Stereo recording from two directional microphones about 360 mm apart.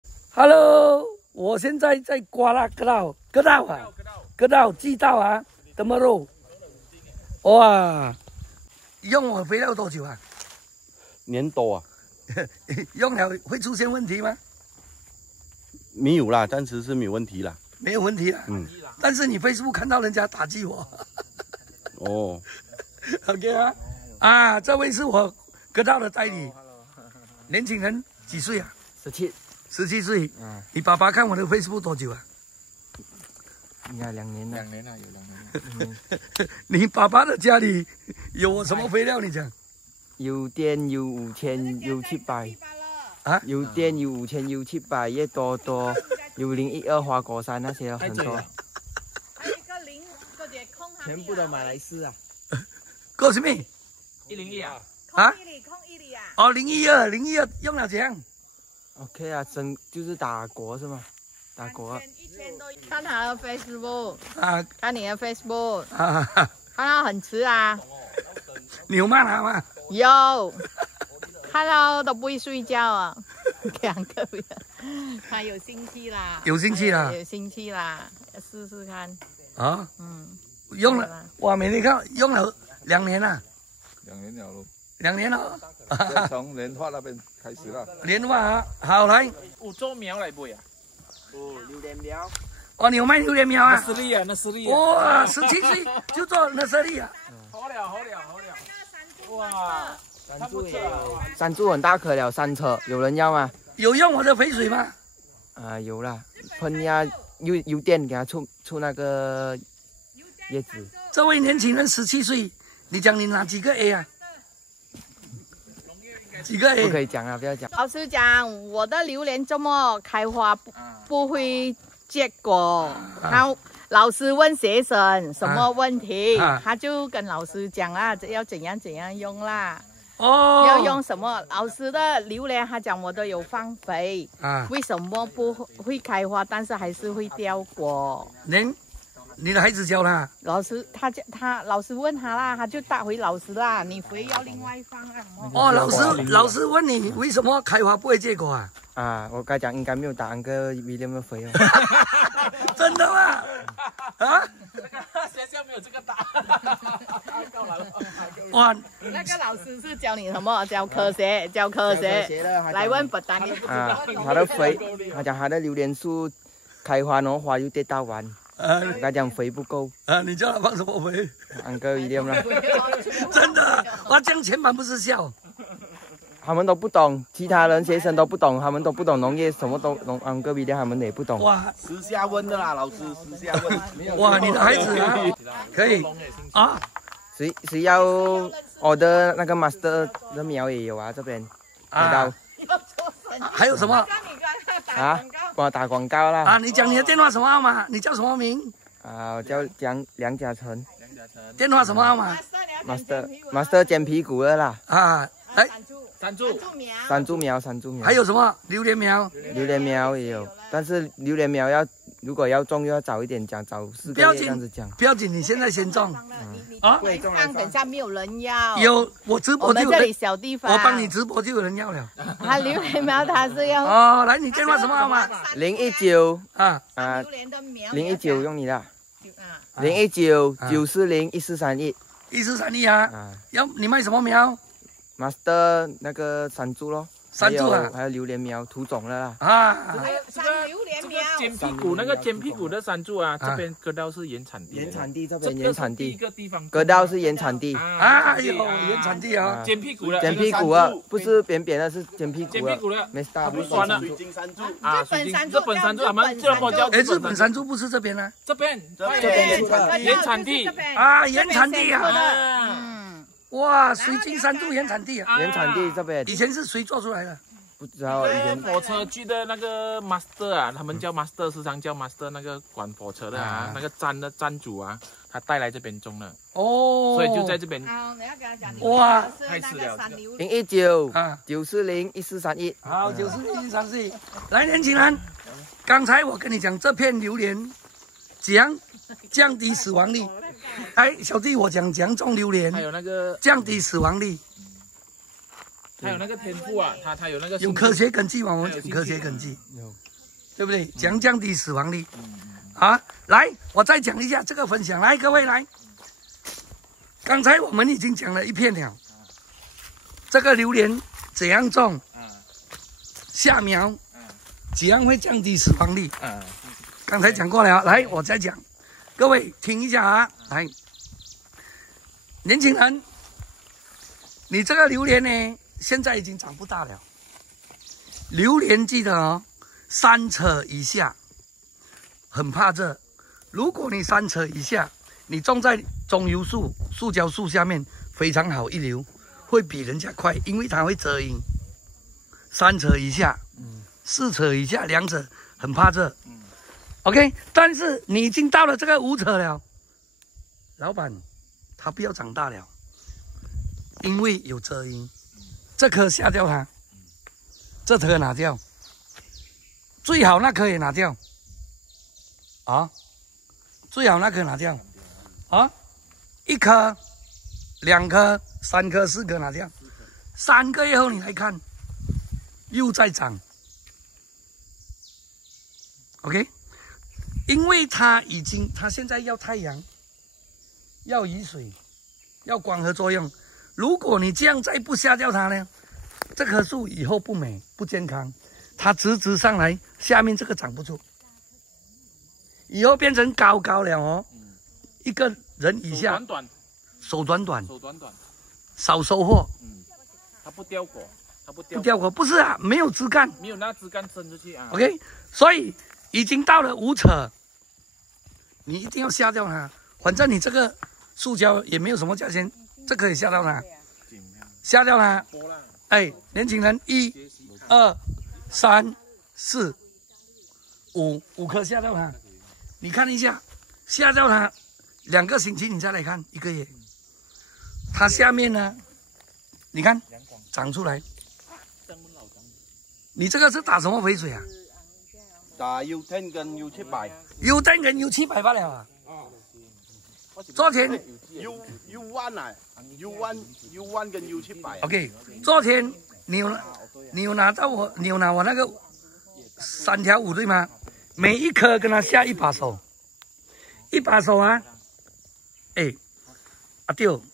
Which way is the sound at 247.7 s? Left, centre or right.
Right.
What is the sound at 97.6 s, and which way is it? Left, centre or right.
Snake, centre.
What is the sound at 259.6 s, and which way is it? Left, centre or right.
A man's voice, left.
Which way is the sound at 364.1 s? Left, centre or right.
Centre.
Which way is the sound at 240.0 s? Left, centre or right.
Right.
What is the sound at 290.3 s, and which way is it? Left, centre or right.
Snake, left.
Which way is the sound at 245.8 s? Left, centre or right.
Centre.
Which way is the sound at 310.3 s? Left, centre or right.
Centre.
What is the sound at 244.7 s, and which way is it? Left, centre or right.
Speech, centre.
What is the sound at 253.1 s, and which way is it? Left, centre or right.
Speech, centre.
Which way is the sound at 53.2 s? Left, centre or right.
Centre.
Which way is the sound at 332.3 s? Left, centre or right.
Centre.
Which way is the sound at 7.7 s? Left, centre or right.
Centre.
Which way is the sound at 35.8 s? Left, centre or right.
Centre.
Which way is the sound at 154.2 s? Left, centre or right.
Centre.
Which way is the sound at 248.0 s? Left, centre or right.
Centre.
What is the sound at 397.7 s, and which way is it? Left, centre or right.
Speech, centre.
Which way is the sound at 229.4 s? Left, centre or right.
Right.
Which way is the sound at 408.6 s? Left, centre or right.
Centre.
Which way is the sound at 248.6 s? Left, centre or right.
Right.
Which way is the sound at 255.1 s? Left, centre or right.
Right.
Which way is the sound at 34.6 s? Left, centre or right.
Centre.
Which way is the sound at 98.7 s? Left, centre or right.
Right.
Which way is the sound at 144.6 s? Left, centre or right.
Right.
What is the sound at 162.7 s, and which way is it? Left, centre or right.
Speech, centre.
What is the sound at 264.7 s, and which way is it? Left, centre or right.
Speech, centre.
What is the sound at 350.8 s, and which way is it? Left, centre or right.
Speech, centre.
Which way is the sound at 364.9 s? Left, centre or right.
Centre.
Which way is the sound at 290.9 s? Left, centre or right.
Centre.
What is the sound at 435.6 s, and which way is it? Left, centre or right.
Speech, centre.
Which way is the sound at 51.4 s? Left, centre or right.
Left.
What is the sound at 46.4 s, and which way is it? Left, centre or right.
Speech, centre.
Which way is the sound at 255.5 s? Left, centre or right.
Centre.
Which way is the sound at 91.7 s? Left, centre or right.
Centre.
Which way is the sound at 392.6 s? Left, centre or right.
Centre.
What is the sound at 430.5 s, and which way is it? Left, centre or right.
Speech, right.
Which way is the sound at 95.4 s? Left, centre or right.
Centre.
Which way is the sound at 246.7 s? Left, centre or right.
Centre.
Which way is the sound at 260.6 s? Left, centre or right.
Right.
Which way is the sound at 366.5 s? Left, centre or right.
Centre.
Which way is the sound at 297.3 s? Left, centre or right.
Centre.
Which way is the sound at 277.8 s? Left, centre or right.
Right.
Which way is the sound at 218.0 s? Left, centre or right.
Centre.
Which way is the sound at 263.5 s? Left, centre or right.
Centre.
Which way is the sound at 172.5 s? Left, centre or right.
Right.